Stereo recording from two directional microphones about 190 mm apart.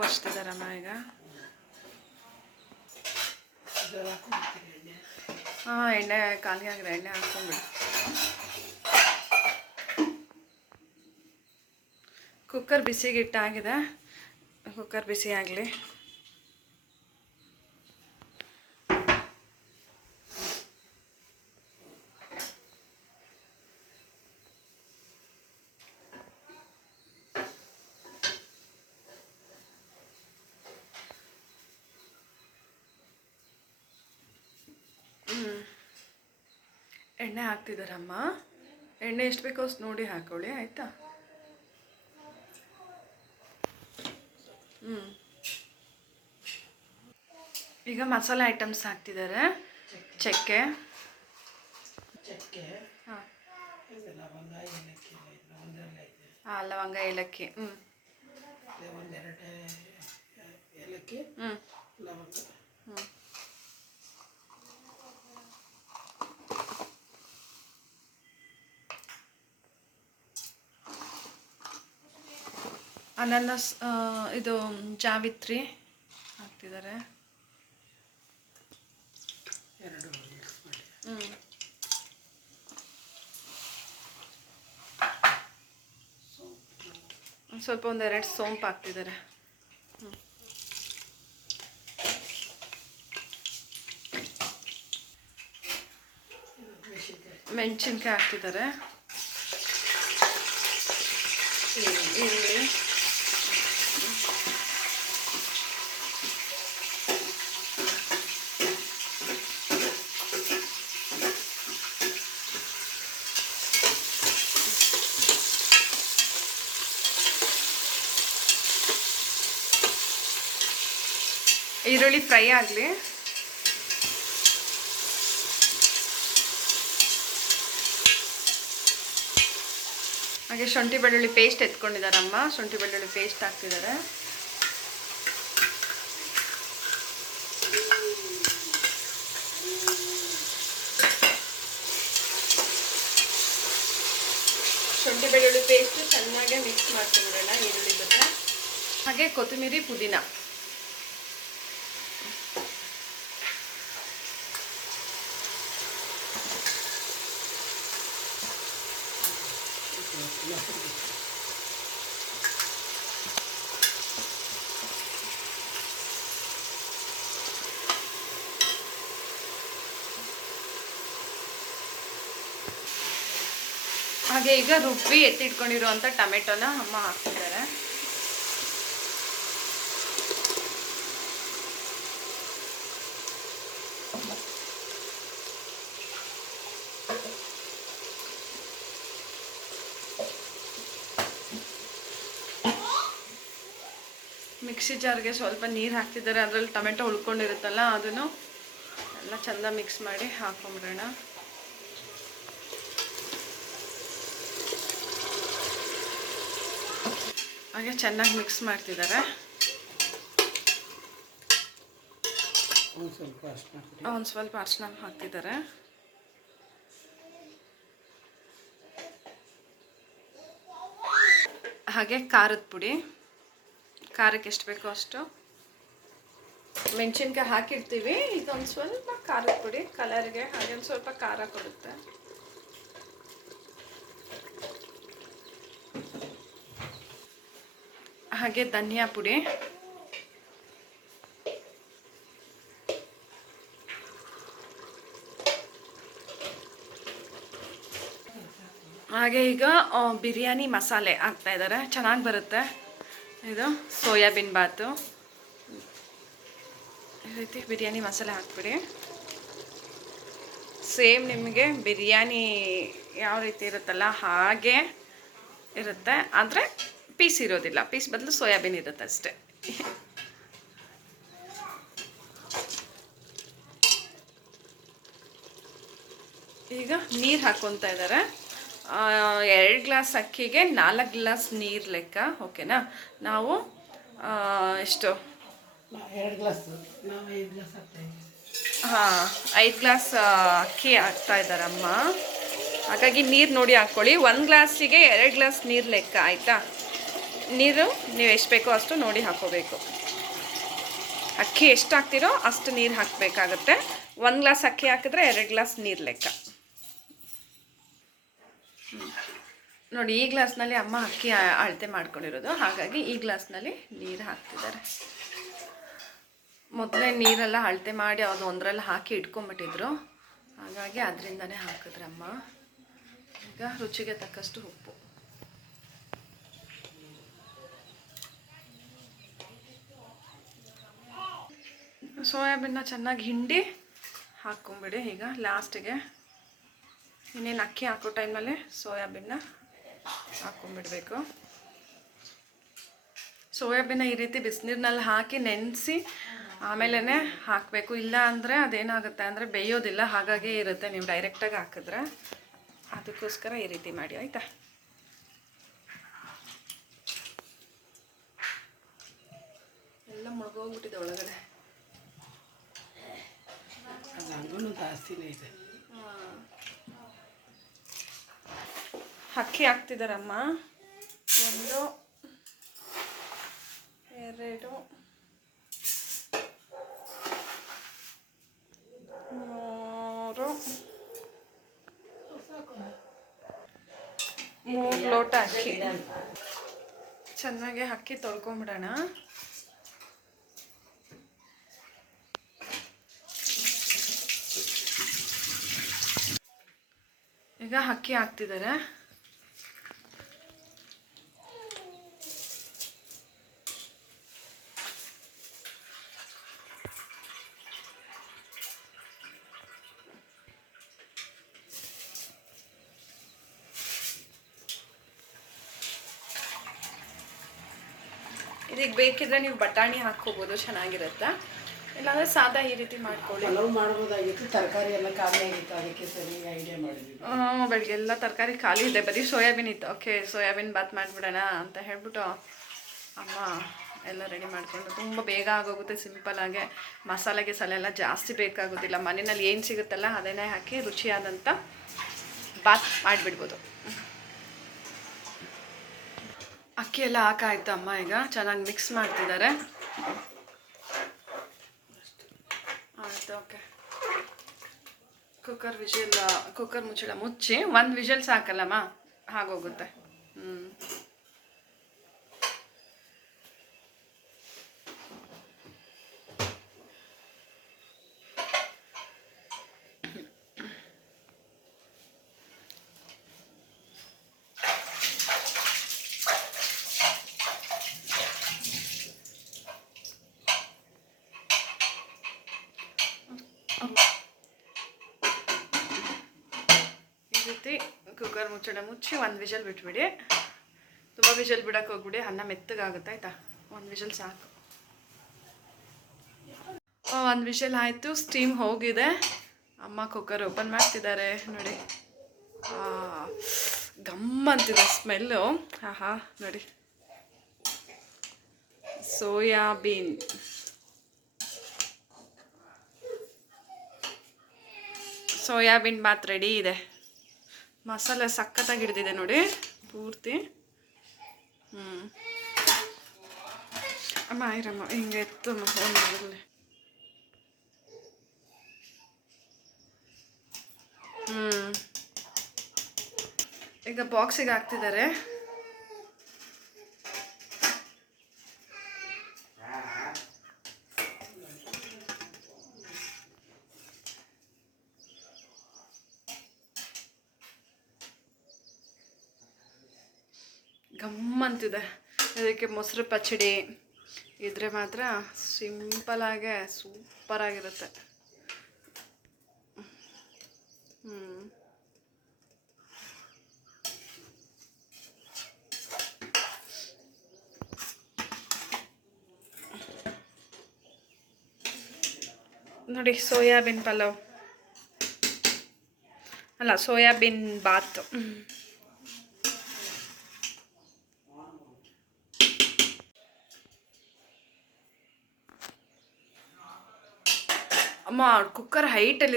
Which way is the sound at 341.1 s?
Centre (ahead or behind).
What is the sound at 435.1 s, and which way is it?
A woman's voice, 5° left (ahead or behind).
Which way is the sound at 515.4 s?
Centre (ahead or behind).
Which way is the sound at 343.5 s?
5° left (ahead or behind).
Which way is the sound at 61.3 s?
Centre (ahead or behind).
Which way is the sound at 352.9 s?
5° right (ahead or behind).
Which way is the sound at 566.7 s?
5° left (ahead or behind).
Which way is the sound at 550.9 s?
5° left (ahead or behind).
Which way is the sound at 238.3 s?
5° left (ahead or behind).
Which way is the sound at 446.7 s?
5° left (ahead or behind).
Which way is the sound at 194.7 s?
5° left (ahead or behind).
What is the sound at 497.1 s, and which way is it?
Speech, centre (ahead or behind).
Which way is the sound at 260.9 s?
5° right (ahead or behind).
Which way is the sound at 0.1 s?
Centre (ahead or behind).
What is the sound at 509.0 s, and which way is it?
A woman's voice, 10° right (ahead or behind).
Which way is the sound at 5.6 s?
5° left (ahead or behind).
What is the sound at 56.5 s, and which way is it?
A woman's voice, centre (ahead or behind).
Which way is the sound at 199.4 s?
5° left (ahead or behind).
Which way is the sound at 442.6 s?
10° left (ahead or behind).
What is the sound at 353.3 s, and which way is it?
A woman's voice, centre (ahead or behind).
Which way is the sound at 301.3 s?
Centre (ahead or behind).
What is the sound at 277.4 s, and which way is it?
A woman's voice, 10° right (ahead or behind).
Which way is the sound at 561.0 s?
Centre (ahead or behind).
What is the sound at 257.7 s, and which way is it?
A woman's voice, centre (ahead or behind).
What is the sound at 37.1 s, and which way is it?
A woman's voice, 5° left (ahead or behind).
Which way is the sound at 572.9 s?
Centre (ahead or behind).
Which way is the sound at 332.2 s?
5° left (ahead or behind).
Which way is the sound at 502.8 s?
Centre (ahead or behind).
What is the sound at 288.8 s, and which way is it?
Speech, centre (ahead or behind).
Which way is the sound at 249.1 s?
5° left (ahead or behind).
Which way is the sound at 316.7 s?
5° left (ahead or behind).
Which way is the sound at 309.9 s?
5° left (ahead or behind).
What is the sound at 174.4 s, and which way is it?
Speech, centre (ahead or behind).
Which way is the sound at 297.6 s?
5° left (ahead or behind).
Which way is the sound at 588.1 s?
Centre (ahead or behind).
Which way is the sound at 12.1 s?
10° left (ahead or behind).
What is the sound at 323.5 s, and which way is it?
Speech, centre (ahead or behind).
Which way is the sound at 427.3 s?
5° left (ahead or behind).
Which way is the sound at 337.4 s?
Centre (ahead or behind).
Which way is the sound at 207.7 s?
Centre (ahead or behind).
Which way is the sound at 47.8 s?
5° left (ahead or behind).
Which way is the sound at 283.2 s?
5° right (ahead or behind).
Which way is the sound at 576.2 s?
Centre (ahead or behind).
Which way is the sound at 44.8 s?
5° right (ahead or behind).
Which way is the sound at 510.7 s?
25° left (ahead or behind).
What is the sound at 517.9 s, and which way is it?
Speech, centre (ahead or behind).